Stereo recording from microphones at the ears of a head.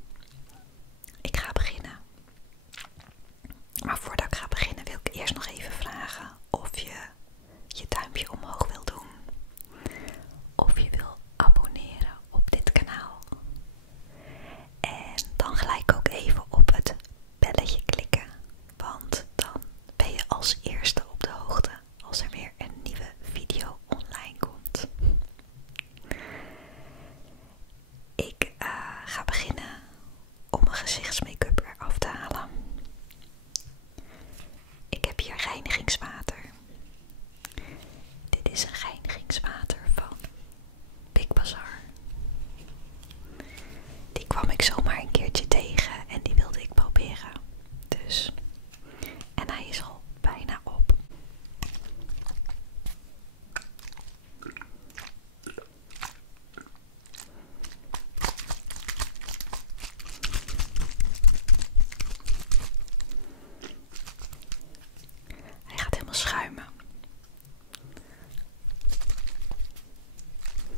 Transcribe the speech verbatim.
Ik ga beginnen. Maar voordat ik ga beginnen wil ik eerst nog even vragen of je je duimpje omhoog wil doen. Of je wil abonneren op dit kanaal. En dan gelijk ook even op het belletje klikken. Want dan ben je als eerste op de hoogte als er weer een nieuwe video online komt. Ik uh, ga beginnen om mijn gezichtsmake-up eraf te halen. Ik heb hier reinigingswater. Dit is een reinigingswater van Big Bazaar. Die kwam ik zomaar een keertje tegen en die wilde ik proberen. Dus, en hij is al bijna op. Hij gaat helemaal schuimen.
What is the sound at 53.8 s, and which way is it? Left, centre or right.
Biting, right.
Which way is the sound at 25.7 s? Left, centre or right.
Right.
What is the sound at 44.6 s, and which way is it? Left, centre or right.
Whispering, right.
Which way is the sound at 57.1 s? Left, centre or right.
Right.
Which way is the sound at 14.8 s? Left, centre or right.
Right.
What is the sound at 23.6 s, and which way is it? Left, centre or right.
Whispering, right.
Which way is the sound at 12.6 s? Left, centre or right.
Left.